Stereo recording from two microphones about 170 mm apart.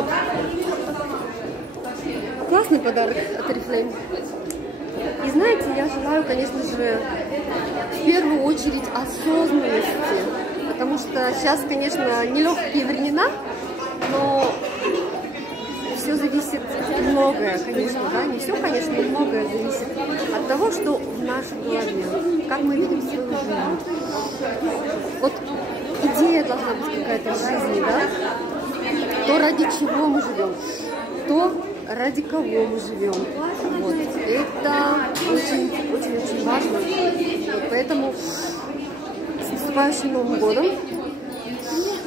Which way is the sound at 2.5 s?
50° right (ahead or behind).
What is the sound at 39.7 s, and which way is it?
A woman's voice, 15° right (ahead or behind).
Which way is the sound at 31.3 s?
20° right (ahead or behind).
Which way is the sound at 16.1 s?
20° right (ahead or behind).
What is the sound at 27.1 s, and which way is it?
A woman's voice, 20° right (ahead or behind).